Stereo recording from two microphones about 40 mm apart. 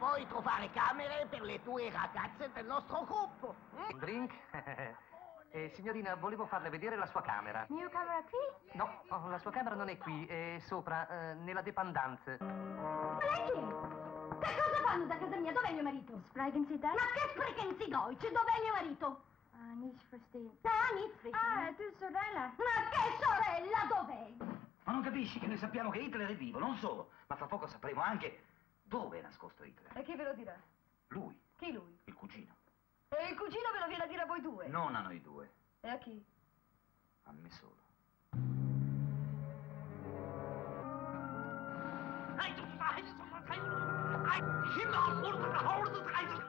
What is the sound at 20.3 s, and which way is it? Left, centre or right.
A man's voice, centre.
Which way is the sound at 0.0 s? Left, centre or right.
Centre.